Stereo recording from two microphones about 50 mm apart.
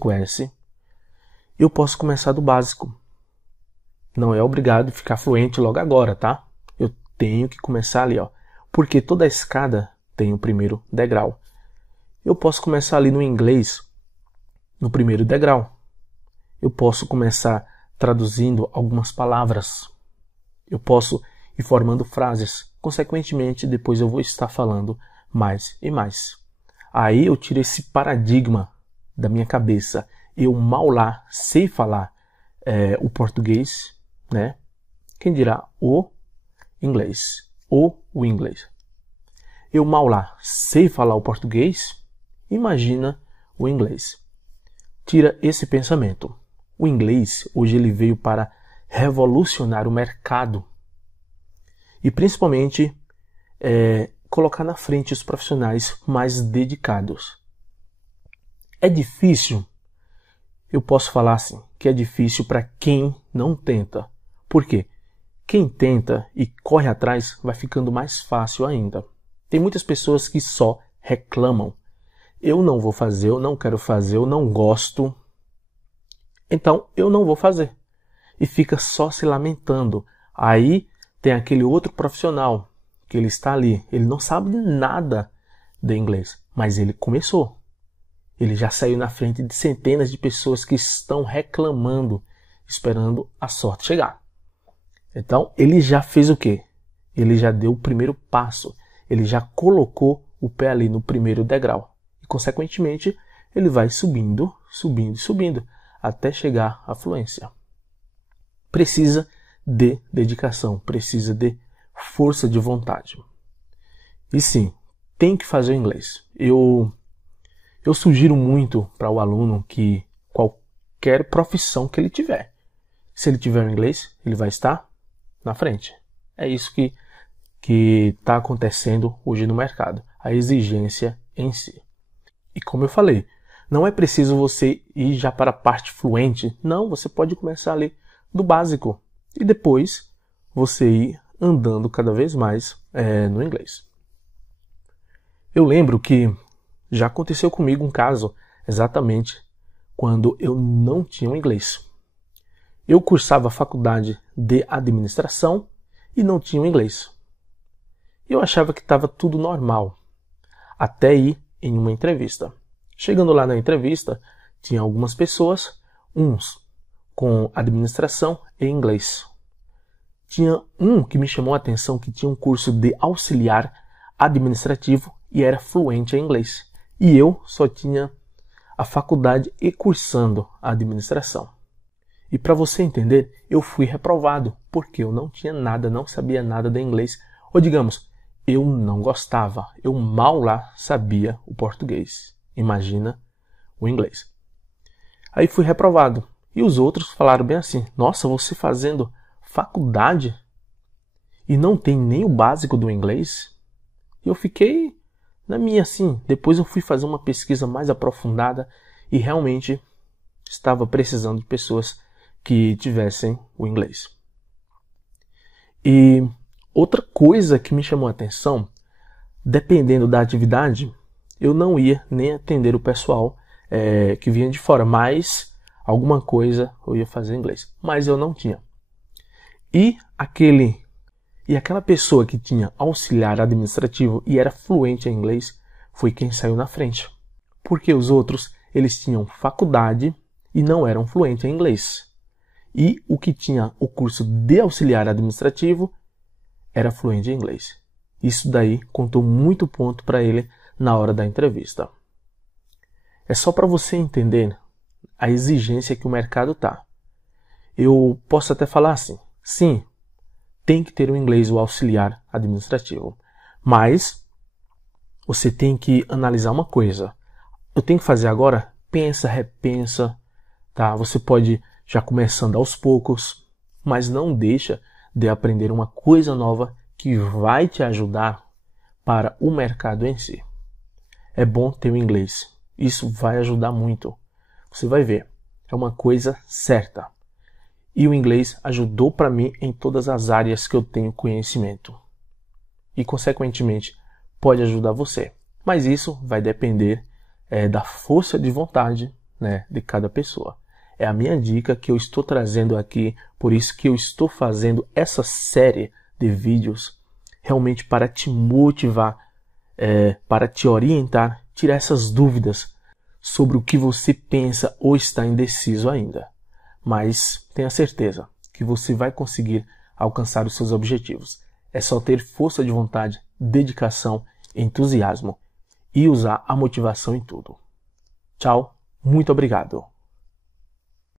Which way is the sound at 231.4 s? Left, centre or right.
Right.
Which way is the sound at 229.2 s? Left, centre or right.
Right.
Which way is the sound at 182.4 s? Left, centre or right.
Right.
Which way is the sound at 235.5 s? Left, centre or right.
Right.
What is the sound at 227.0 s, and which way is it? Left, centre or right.
Speech, right.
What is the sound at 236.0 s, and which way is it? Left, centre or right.
Speech, right.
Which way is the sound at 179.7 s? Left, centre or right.
Right.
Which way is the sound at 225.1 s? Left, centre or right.
Right.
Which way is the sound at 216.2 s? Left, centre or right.
Right.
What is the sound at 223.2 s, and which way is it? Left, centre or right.
Speech, right.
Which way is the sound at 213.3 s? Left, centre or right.
Right.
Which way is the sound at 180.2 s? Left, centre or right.
Centre.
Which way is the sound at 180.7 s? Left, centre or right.
Right.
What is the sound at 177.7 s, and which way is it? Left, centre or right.
Speech, right.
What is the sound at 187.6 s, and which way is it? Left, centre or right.
Speech, right.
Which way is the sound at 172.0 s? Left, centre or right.
Right.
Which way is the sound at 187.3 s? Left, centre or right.
Right.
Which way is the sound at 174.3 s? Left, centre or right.
Right.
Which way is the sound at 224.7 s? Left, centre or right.
Centre.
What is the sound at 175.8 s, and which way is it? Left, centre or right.
Speech, right.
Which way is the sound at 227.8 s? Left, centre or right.
Right.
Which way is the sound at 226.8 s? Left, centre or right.
Centre.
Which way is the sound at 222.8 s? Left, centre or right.
Right.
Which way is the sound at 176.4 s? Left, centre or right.
Right.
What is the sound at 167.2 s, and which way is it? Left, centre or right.
Speech, right.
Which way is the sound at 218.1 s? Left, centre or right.
Right.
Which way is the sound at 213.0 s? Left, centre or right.
Right.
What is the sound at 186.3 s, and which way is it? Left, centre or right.
Speech, right.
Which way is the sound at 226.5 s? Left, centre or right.
Right.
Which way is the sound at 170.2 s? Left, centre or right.
Right.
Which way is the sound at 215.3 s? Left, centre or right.
Right.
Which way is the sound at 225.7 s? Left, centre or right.
Centre.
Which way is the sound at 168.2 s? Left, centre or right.
Right.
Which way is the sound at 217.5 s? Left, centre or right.
Centre.